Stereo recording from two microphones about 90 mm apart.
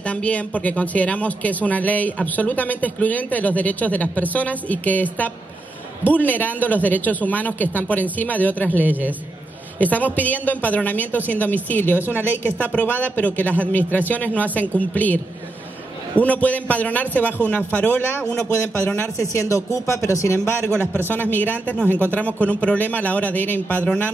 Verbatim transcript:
También porque consideramos que es una ley absolutamente excluyente de los derechos de las personas y que está vulnerando los derechos humanos que están por encima de otras leyes. Estamos pidiendo empadronamiento sin domicilio. Es una ley que está aprobada pero que las administraciones no hacen cumplir. Uno puede empadronarse bajo una farola, uno puede empadronarse siendo ocupa, pero sin embargo las personas migrantes nos encontramos con un problema a la hora de ir a empadronar.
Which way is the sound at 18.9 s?
35° left (ahead or behind).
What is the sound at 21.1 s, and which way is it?
A man's voice, 20° left (ahead or behind).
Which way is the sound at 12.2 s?
20° left (ahead or behind).